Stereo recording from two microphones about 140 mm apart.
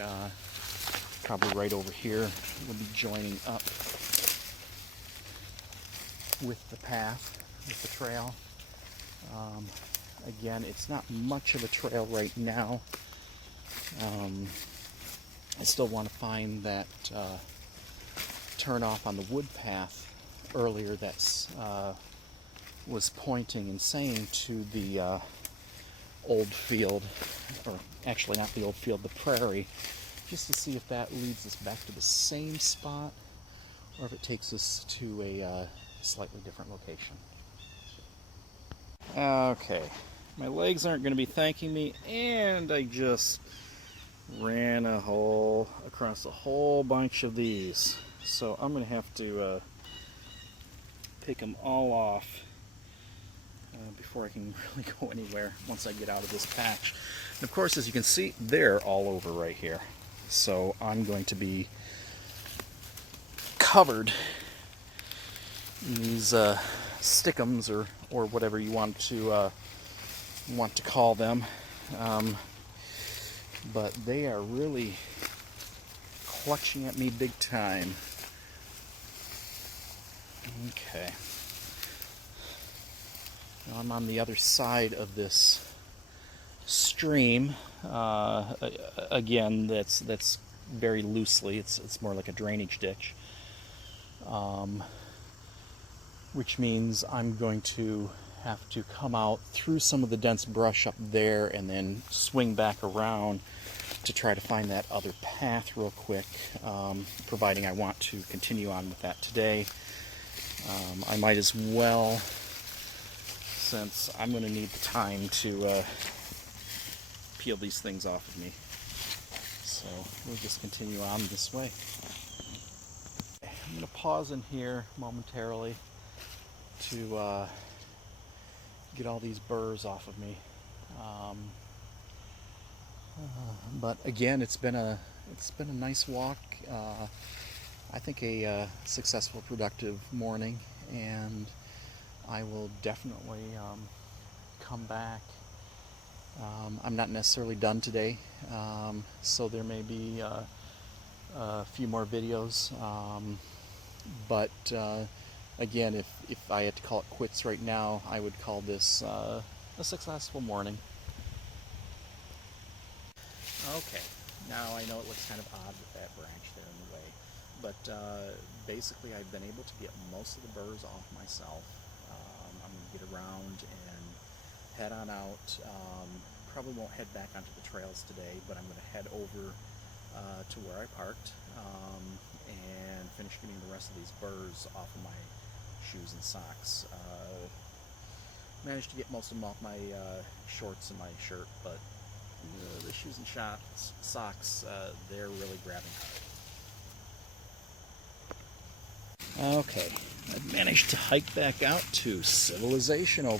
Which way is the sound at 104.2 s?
30° right (ahead or behind).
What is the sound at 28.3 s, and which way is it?
Speech, 45° right (ahead or behind).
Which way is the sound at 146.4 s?
30° right (ahead or behind).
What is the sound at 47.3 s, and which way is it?
Speech, 25° right (ahead or behind).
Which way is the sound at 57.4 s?
20° right (ahead or behind).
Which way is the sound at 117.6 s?
90° right.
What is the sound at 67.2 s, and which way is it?
Speech, 25° right (ahead or behind).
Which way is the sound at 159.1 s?
10° right (ahead or behind).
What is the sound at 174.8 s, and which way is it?
Speech, 30° left (ahead or behind).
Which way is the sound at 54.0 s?
70° right (ahead or behind).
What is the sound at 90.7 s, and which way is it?
Speech, 25° right (ahead or behind).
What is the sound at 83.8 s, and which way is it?
Speech, 30° right (ahead or behind).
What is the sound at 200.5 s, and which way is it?
Speech, 70° right (ahead or behind).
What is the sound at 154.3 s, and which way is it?
Speech, 35° right (ahead or behind).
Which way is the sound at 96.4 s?
25° right (ahead or behind).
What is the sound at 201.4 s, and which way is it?
Speech, 55° right (ahead or behind).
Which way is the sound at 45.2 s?
85° right.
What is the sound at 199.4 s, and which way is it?
Speech, 50° right (ahead or behind).